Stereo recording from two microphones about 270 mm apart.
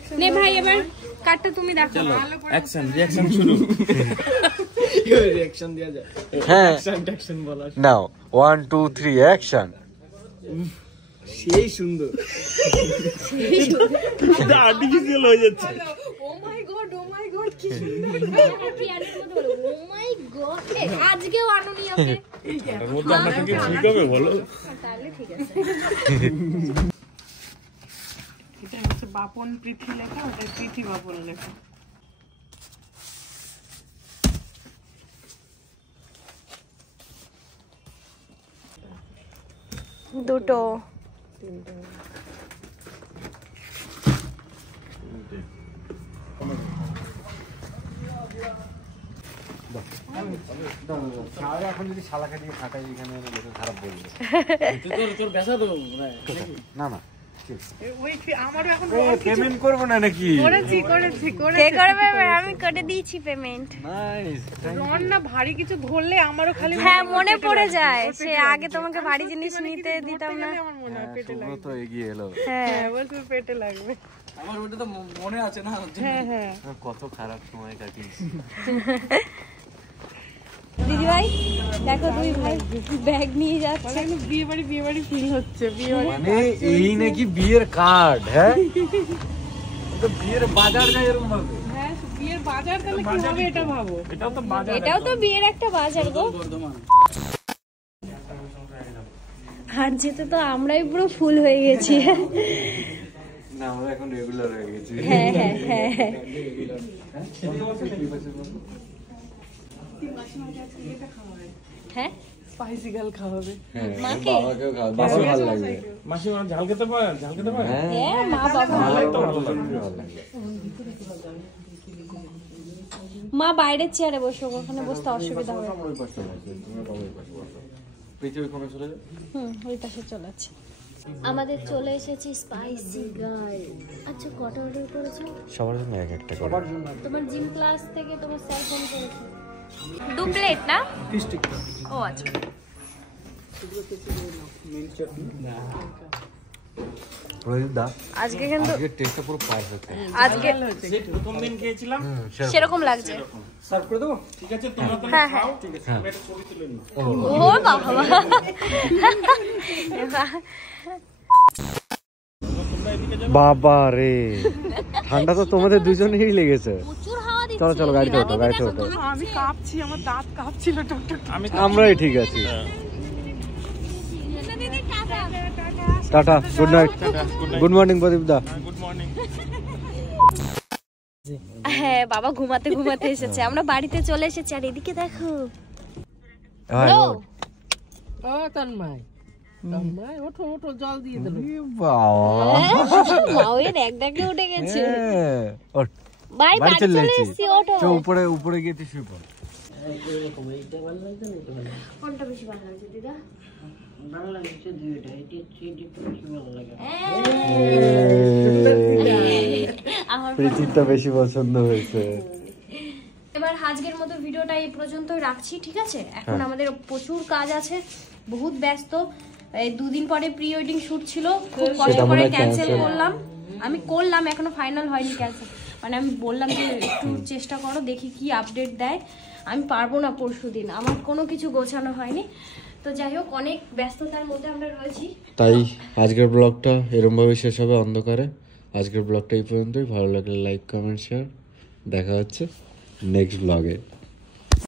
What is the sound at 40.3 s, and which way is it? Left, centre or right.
Speech, centre.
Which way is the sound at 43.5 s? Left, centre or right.
Centre.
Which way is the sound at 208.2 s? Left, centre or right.
Centre.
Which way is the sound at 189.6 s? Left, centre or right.
Centre.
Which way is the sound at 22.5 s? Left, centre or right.
Left.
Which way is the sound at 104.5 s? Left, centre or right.
Centre.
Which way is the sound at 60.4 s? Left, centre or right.
Right.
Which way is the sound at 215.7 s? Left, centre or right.
Centre.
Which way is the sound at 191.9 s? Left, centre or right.
Centre.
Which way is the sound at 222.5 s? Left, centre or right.
Centre.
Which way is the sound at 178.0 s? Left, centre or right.
Centre.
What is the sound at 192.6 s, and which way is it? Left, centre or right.
A woman's voice, right.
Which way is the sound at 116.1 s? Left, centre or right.
Centre.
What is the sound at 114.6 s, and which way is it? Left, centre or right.
A man's voice, centre.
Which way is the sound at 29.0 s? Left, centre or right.
Right.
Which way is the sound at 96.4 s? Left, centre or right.
Centre.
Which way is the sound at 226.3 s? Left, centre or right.
Left.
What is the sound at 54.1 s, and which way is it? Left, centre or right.
A woman's voice, centre.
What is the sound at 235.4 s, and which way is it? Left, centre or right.
Speech, centre.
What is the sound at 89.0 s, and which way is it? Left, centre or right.
Music, centre.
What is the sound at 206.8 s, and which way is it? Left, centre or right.
Music, left.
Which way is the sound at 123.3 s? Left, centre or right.
Centre.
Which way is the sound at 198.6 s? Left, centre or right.
Left.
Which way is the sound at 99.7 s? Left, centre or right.
Centre.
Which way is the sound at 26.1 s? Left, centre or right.
Right.